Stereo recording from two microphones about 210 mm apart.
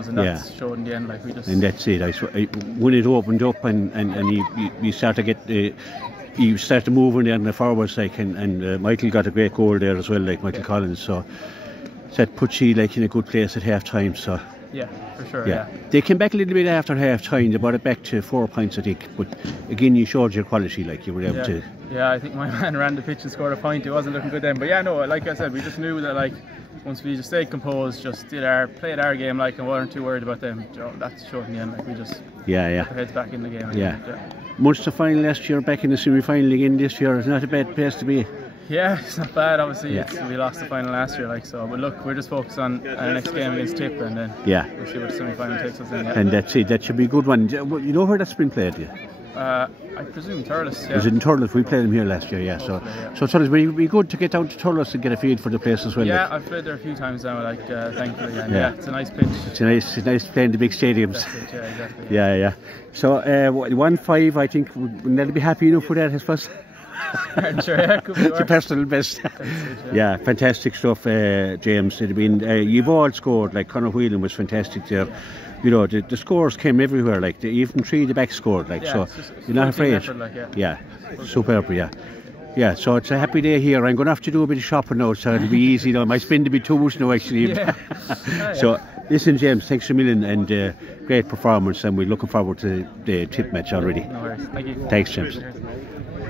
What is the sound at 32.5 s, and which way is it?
Speech, 5° right (ahead or behind).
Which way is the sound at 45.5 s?
60° right (ahead or behind).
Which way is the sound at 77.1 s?
5° right (ahead or behind).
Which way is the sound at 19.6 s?
Centre (ahead or behind).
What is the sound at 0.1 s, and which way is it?
Speech, 5° right (ahead or behind).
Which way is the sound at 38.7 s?
5° right (ahead or behind).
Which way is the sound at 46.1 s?
10° right (ahead or behind).